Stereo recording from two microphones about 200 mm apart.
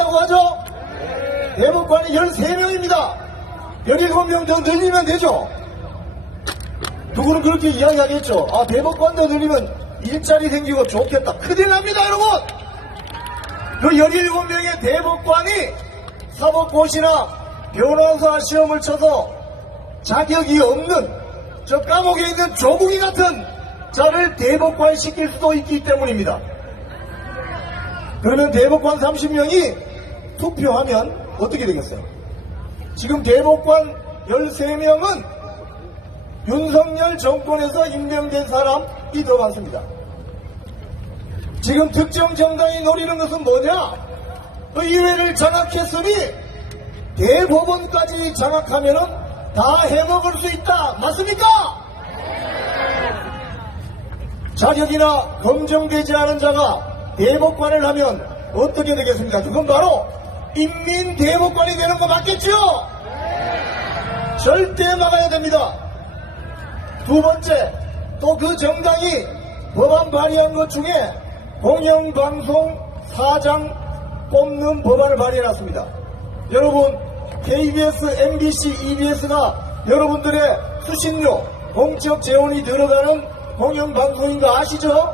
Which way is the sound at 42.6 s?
30° left (ahead or behind).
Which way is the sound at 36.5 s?
35° left (ahead or behind).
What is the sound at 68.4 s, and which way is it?
A man's voice, 35° left (ahead or behind).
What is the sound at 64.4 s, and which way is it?
A man's voice, 30° left (ahead or behind).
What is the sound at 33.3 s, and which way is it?
Speech, 15° left (ahead or behind).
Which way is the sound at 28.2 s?
30° left (ahead or behind).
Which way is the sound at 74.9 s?
30° left (ahead or behind).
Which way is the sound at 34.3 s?
35° left (ahead or behind).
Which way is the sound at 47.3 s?
30° left (ahead or behind).